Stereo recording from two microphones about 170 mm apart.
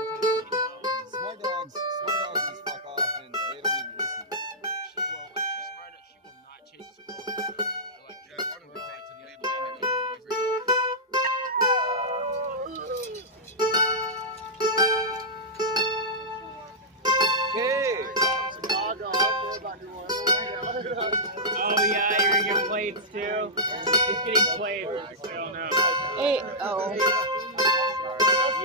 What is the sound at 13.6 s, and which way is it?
Music, 25° right (ahead or behind).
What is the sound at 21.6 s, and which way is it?
Music, 55° right (ahead or behind).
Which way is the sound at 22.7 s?
50° right (ahead or behind).